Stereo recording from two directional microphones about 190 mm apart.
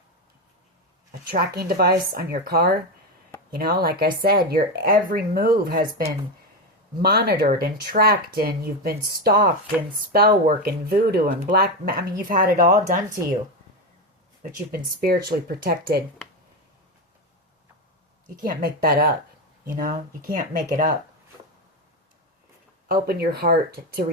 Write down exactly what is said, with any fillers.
a tracking device on your car. You know, like I said, your every move has been monitored and tracked, and you've been stalked and spell work and voodoo and black. I mean, you've had it all done to you, but you've been spiritually protected. You can't make that up, you know? You can't make it up. Open your heart to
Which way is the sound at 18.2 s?
50° right (ahead or behind).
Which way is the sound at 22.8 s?
55° right (ahead or behind).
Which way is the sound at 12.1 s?
45° right (ahead or behind).